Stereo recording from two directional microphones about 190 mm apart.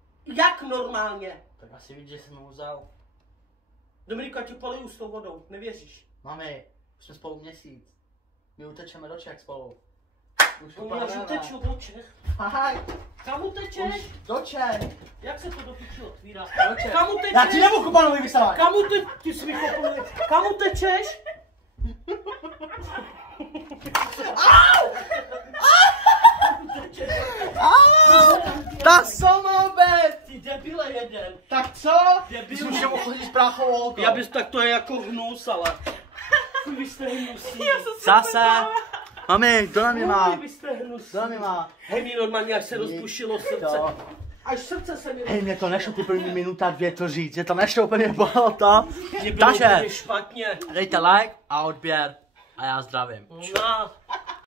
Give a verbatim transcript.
Jak normálně? Tak asi víc, že jsem ho vzal. Dominika, ti poliju s tou vodou, nevěříš? Mami, už jsme spolu měsíc. My utečeme do Čech spolu. Už Už uteču do Čech. Ahaj. Kam utečeš? Už do Čech. Jak se to do piči otvírá? Do Čech. Kam utečeš? Já ti nebudu kupanový vysávať. Kam utečeš? Ty jsi mi kopnul. Kam utečeš? Au! Au! Tak co mám být? Ty debile jeden. Tak co? Debile. Ty jsi už chodit s práchovou holkou. Já bys, tak to je jako hnus, ale. Vy jste hnusí. Zase. Mami, to na mě má. Vy jste hnusí. To na mě má. Hej, mi normálně až se rozpušilo srdce. Až srdce se mi... Hej, mě to nešlo ty první minuta, dvě to říct. Mě to nešlo úplně bylo to. Mě bylo úplně špatně. Dejte like a odběr. A já zdravím. No.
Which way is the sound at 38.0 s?
10° right (ahead or behind).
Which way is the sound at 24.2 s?
30° left (ahead or behind).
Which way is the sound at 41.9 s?
Centre (ahead or behind).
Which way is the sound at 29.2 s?
25° right (ahead or behind).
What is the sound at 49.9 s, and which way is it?
A man's voice, centre (ahead or behind).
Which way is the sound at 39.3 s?
15° left (ahead or behind).